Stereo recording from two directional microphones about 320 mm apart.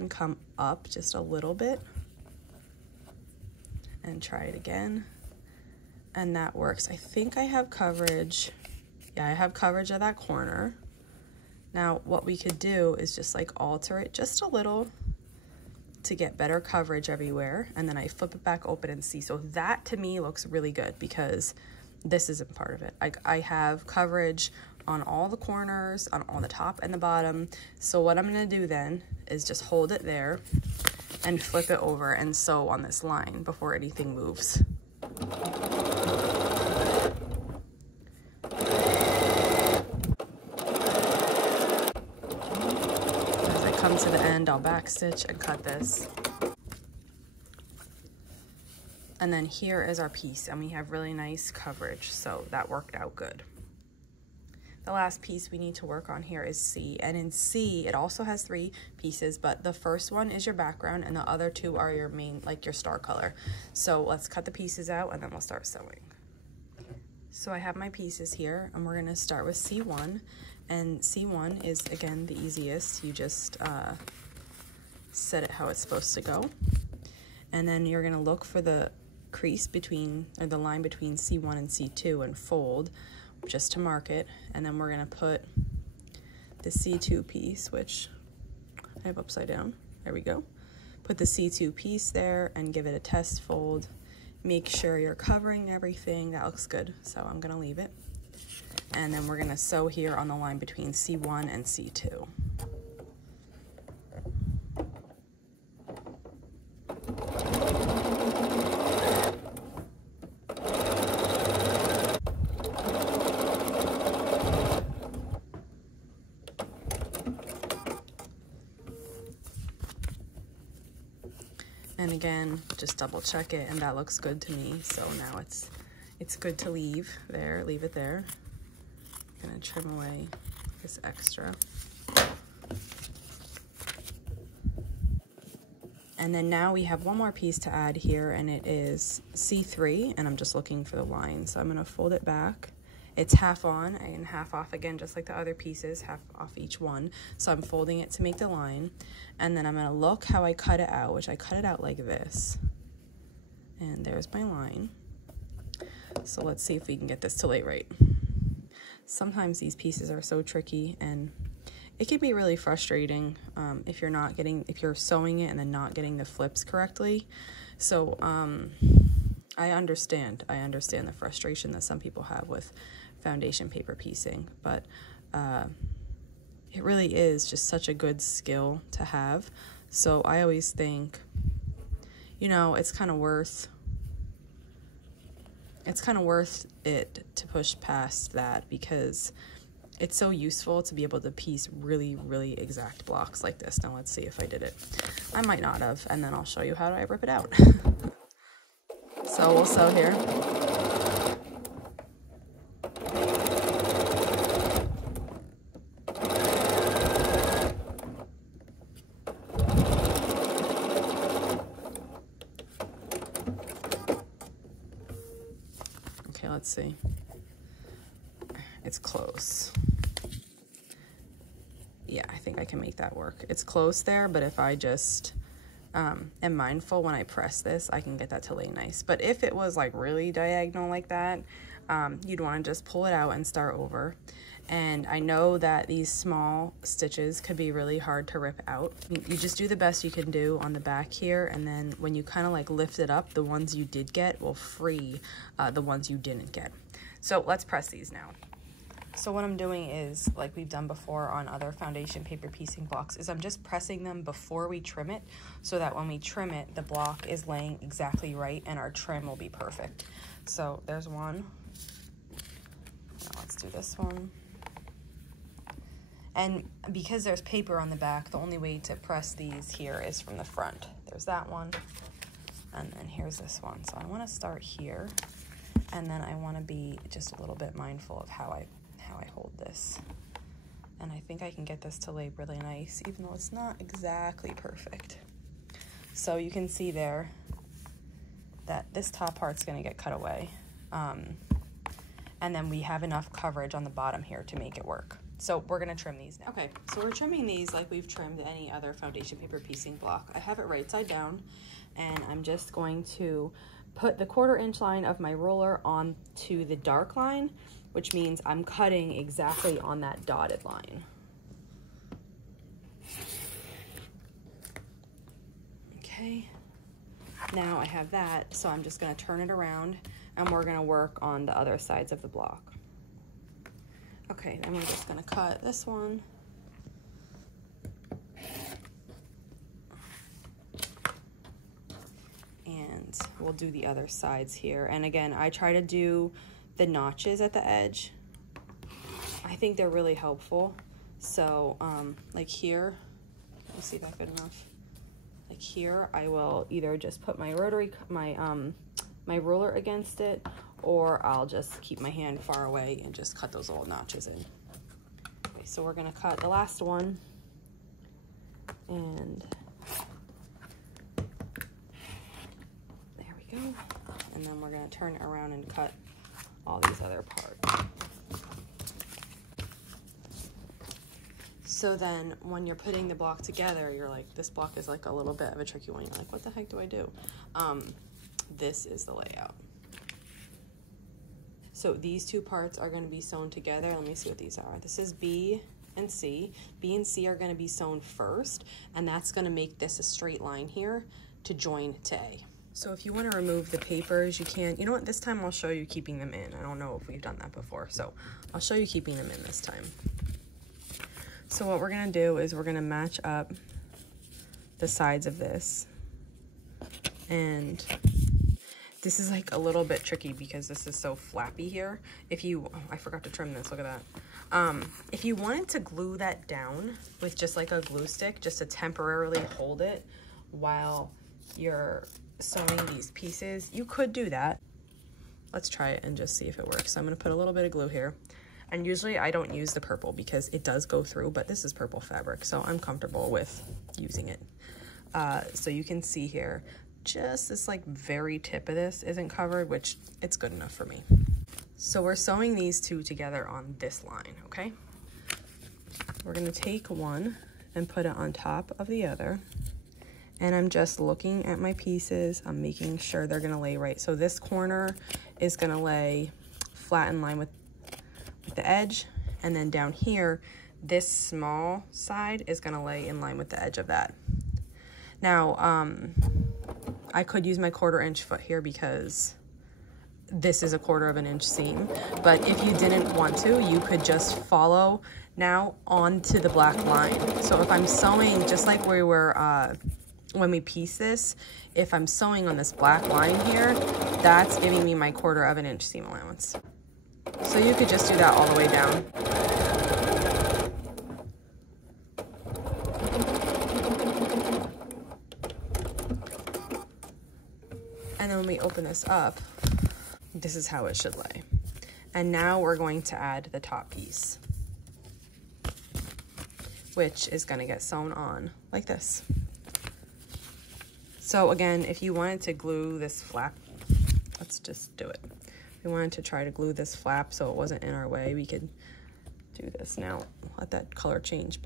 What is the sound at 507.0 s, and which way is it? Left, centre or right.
Speech, centre.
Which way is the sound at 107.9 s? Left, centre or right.
Centre.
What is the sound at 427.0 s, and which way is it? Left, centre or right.
Speech, right.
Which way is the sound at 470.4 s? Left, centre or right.
Centre.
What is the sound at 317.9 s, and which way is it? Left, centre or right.
A woman's voice, right.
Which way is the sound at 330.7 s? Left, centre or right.
Centre.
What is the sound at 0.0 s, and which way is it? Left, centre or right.
Speech, centre.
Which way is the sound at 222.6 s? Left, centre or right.
Centre.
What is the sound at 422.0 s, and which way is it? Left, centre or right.
Speech, right.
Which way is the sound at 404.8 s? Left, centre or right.
Centre.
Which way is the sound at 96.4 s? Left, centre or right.
Centre.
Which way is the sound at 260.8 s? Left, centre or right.
Centre.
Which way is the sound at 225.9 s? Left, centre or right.
Centre.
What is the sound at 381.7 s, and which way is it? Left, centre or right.
A woman's voice, right.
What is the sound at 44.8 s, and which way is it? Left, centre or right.
Speech, centre.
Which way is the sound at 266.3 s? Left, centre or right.
Centre.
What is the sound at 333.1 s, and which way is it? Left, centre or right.
A woman's voice, right.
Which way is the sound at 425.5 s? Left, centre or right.
Centre.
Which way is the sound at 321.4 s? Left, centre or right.
Centre.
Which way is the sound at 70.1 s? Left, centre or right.
Centre.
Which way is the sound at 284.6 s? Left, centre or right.
Centre.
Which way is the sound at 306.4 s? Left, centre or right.
Centre.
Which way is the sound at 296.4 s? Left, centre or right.
Centre.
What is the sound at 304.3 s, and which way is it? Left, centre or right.
A woman's voice, centre.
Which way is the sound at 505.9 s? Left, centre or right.
Centre.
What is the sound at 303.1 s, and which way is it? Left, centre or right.
Speech, right.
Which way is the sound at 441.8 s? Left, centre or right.
Centre.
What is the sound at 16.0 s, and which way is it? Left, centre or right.
Speech, centre.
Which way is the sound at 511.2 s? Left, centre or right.
Centre.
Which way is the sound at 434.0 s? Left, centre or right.
Centre.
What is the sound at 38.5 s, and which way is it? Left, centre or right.
Sewing machine, centre.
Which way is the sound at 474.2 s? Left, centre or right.
Centre.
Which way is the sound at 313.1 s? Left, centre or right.
Centre.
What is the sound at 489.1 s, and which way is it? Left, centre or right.
Sewing machine, centre.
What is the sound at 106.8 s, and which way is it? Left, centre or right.
Sewing machine, centre.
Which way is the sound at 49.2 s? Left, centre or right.
Centre.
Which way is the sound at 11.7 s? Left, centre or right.
Centre.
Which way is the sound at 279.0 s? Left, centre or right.
Centre.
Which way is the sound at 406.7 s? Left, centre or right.
Centre.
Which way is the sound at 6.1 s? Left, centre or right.
Centre.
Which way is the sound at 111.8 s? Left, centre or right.
Centre.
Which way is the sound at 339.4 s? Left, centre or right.
Right.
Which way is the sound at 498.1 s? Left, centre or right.
Centre.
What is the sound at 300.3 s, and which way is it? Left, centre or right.
A woman's voice, centre.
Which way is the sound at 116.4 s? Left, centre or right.
Centre.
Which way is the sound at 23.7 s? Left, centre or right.
Centre.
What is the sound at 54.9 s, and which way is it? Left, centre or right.
A woman's voice, centre.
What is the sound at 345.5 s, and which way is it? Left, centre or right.
A woman's voice, centre.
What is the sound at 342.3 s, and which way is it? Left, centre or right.
Speech, centre.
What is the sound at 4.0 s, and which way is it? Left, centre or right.
Speech, centre.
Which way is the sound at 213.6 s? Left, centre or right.
Centre.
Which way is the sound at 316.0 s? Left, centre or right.
Right.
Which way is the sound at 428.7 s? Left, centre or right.
Centre.